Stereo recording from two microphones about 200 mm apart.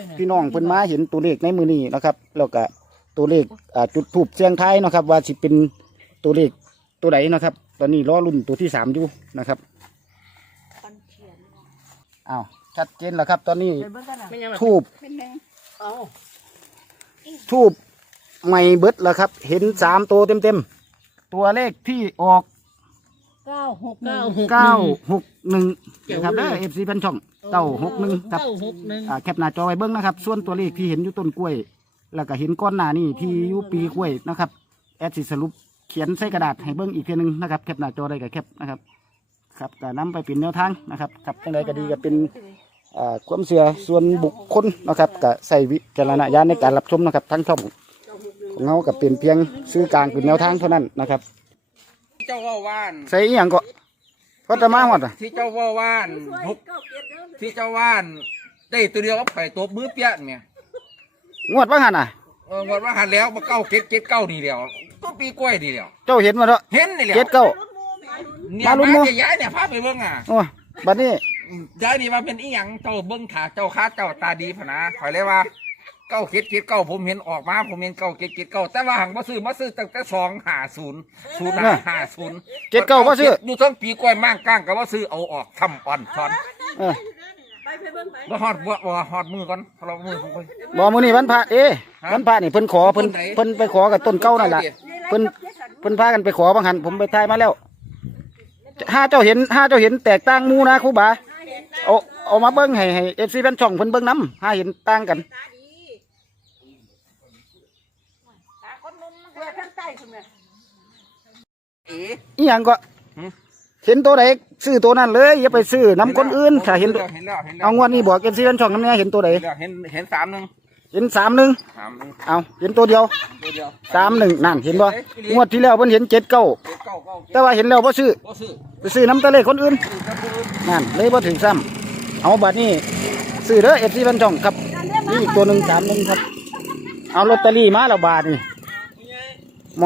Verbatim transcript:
พี่น้องเพิ่นมาเห็นตัวเลขในมือนี้นะครับแล้วก็ตัวเลขจุดทูบเสียงไทายนะครับว่าสิเป็นตัวเลขตัวไหนนะครับตอนนี้รอรุ่นตัวที่สามอยู่นะครับอ้าวชัดเจนแล้วครับตอนนี้ทูบทูบไม่เบิดแล้วครับเห็นสามตัวเต็มเต็มตัวเลขที่ออกเก้าหกเก้าหกเก้าหกหนึ่งนะครับได้เอฟซีพันช่องเก้าหกหนึ่งครับแคปหน้าจอไว้เบิ้งนะครับส่วนตัวเลขที่เห็นอยู่ต้นกล้วยแล้วก็เห็นก้อนหน้านี่ที่อยู่ปีกล้วยนะครับแอดสิสรุปเขียนใส่กระดาษให้เบิ้งอีกทีนึงนะครับแคปหน้าจอได้กับแคปนะครับครับก็นำไปเป็นแนวทางนะครับครับจังใดก็ดีก็เป็นความเชื่อส่วนบุคคลนะครับก็ใส่วิจารณญาณในการรับชมนะครับทั้งช่องของเงากับเป็นเพียงซื้อกลางเป็นแนวทางเท่านั้นนะครับที่เจ้าว่าว่านใส่อีหยังก็เพราะจะมาหมดอ่ะที่เจ้าว่าว่านที่เจ้าว่านได้ตัวเดียวก็ไปตัวมือเปี้ยนเนี่ยงวดว่าหันอ่ะงวดว่าหันแล้วมาเก้าเก็ดเก็ดเก้าดีเดียวตัวปีกล้วยดีเดียวเจ้าเห็นมาแล้วเห็นนี่แหละเก็ดเก้ามาลุ้นมั้ยย้ายเนี่ยพาไปเบิ้งอ่ะโอ้บัดนี้ย้ายนี่มาเป็นอีหยังเจ้าเบิ้งถาเจ้าค้าเจ้าตาดีพนะขอยเลยว่าเก้าเก็ดเก็ดเก้าผมเห็นออกมาผมเห็นเก้าเก็ดเก็ดเก้าแต่ว่าหังมาซื้อมาซื้อตั้งแต่สองห้าศูนย์ศูนย์ห้าศูนย์เก็ดเก้ามาซื้อดูทั้งปีกล้วยมั่งก้างกับว่าซื้อเอาออกทำอ่อนช้อนบ่ฮอดบ่บ่ฮอดมือก่อนเรามือผมก่อนบ่มือนี่วันพระเอ๊วันพระนี่เพิ่นขอเพิ่นเพิ่นไปขอกับต้นเก้านั่นแหละเพิ่นเพิ่นพากันไปขอบางหันผมไปถ่ายมาแล้วห้าเจ้าเห็นห้าเจ้าเห็นแตกต่างมูนะครูบาเอาเอามาเบิ้งให้ให้เอฟซีเป็นช่องเพิ่นเบิ้งน้ำห้าเห็นต่างกันอีหยังก็เห็นตัวไหนซื้อตัวนั้นเลยอย่าไปซื้อน้ำคนอื่นถ้าเห็นเอางวดนี้บอกเอฟซีเป็นช่องน้ำเนี่ยเห็นตัวไหนเห็นเห็นสามหนึ่งเห็นสามหนึ่งเอาเห็นตัวเดียวสามหนึ่งนั่นเห็นบ่งวดที่แล้วเพิ่นเห็นเจ็ดเก้าแต่ว่าเห็นแล้วบ่ซื้อไปซื้อน้ำตะเลคนอื่นนั่นเลยบ่ถึงซ้ำเอาบัดนี้ซื้อเด้อเอฟซีเป็นช่องครับนี่อีกตัวหนึ่งสามหนึ่งครับเอาลอตเตอรี่มาแล้วบาทนี่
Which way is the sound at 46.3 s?
25° left (ahead or behind).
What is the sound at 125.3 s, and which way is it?
Speech, centre (ahead or behind).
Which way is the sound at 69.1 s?
20° right (ahead or behind).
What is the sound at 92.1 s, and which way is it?
Speech, 5° left (ahead or behind).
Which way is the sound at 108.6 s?
20° right (ahead or behind).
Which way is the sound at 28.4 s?
55° left (ahead or behind).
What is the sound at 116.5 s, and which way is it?
A man's voice, 10° right (ahead or behind).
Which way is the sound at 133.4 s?
10° right (ahead or behind).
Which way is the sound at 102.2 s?
5° right (ahead or behind).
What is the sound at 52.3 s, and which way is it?
Speech, 10° right (ahead or behind).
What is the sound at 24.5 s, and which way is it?
Speech, 10° right (ahead or behind).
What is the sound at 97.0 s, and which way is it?
Speech, 5° left (ahead or behind).